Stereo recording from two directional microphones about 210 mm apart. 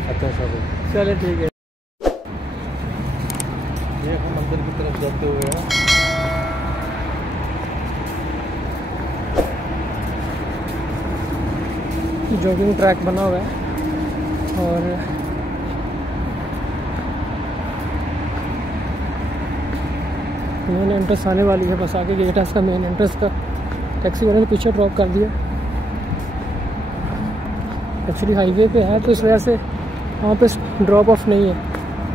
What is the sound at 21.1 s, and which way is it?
Speech, 20° right (ahead or behind).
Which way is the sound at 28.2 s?
15° right (ahead or behind).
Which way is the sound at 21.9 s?
30° right (ahead or behind).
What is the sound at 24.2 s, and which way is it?
Speech, 20° right (ahead or behind).